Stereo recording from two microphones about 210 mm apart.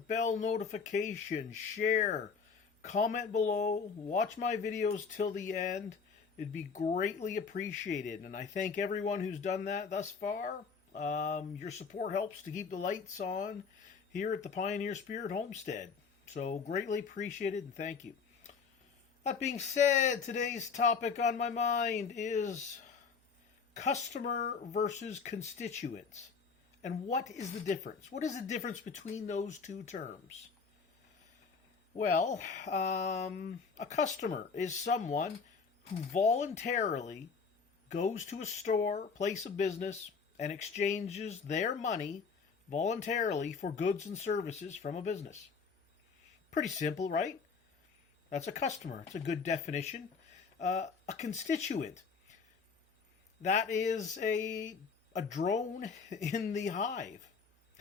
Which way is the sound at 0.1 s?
35° left (ahead or behind).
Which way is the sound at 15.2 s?
45° left (ahead or behind).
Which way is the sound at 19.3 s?
35° left (ahead or behind).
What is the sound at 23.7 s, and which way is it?
Speech, 35° left (ahead or behind).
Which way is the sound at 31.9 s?
35° left (ahead or behind).